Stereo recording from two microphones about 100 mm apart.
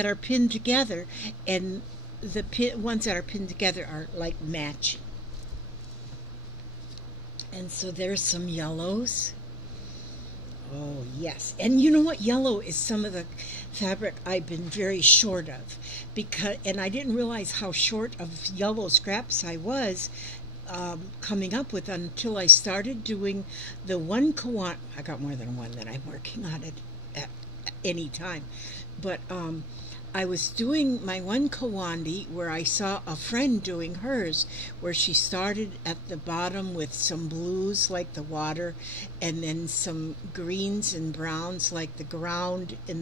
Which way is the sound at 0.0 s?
15° left (ahead or behind).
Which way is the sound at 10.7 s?
15° left (ahead or behind).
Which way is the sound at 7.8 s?
20° left (ahead or behind).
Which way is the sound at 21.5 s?
10° left (ahead or behind).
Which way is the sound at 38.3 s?
15° left (ahead or behind).